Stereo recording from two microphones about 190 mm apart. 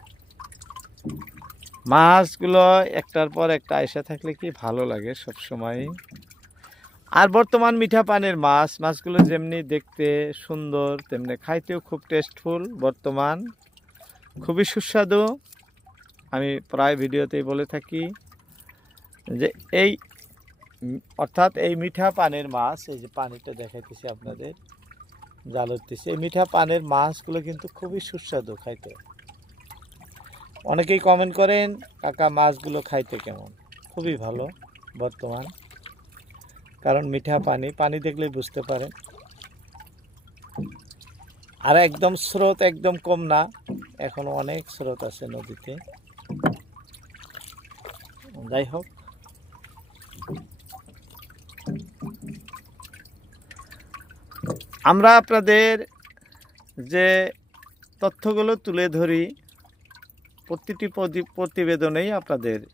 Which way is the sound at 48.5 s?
30° right (ahead or behind).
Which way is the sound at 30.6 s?
30° right (ahead or behind).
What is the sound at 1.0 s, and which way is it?
Drip, 25° left (ahead or behind).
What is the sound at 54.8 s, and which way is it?
Speech, 5° right (ahead or behind).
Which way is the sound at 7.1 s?
5° right (ahead or behind).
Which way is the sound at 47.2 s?
30° left (ahead or behind).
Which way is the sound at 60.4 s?
5° right (ahead or behind).